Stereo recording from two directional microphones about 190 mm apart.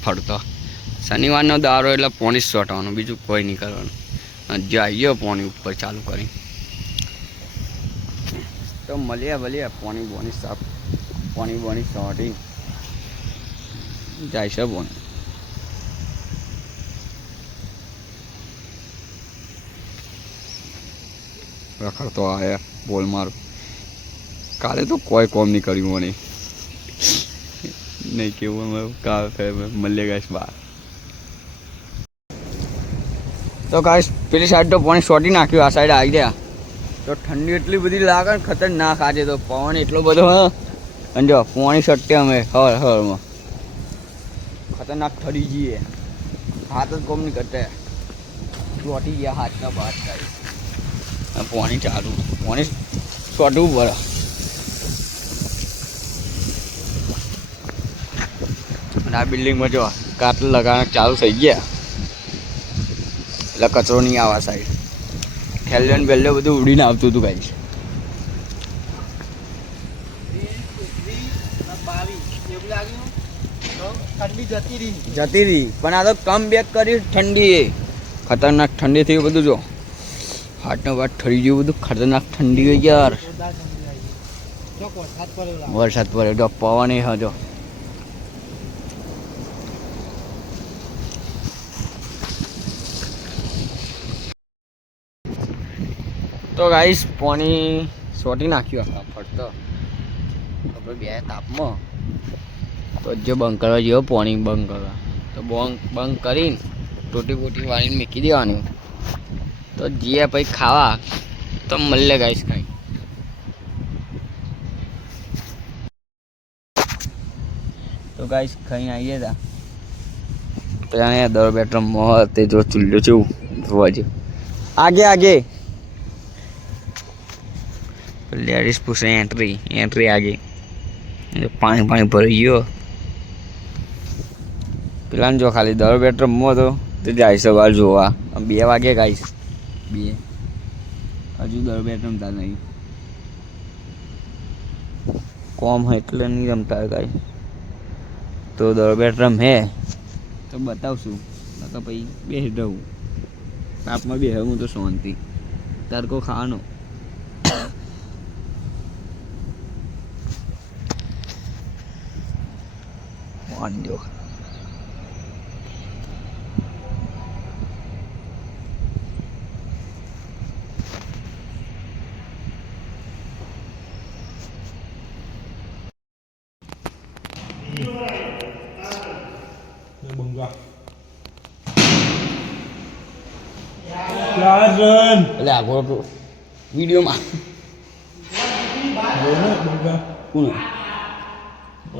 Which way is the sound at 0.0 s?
Centre (ahead or behind).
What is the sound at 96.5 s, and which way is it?
Speech, 5° right (ahead or behind).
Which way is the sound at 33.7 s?
15° left (ahead or behind).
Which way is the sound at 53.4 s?
35° left (ahead or behind).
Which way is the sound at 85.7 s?
30° left (ahead or behind).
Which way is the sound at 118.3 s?
5° right (ahead or behind).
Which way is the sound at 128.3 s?
15° right (ahead or behind).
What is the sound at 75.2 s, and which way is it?
Speech, 15° right (ahead or behind).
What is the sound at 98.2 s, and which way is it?
Speech, 15° left (ahead or behind).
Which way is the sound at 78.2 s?
15° left (ahead or behind).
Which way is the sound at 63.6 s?
5° right (ahead or behind).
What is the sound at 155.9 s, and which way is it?
Speech, 10° right (ahead or behind).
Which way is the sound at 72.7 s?
5° left (ahead or behind).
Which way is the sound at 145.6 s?
25° right (ahead or behind).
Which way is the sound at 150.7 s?
5° left (ahead or behind).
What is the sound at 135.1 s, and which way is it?
Speech, 10° right (ahead or behind).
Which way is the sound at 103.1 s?
Centre (ahead or behind).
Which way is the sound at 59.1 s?
Centre (ahead or behind).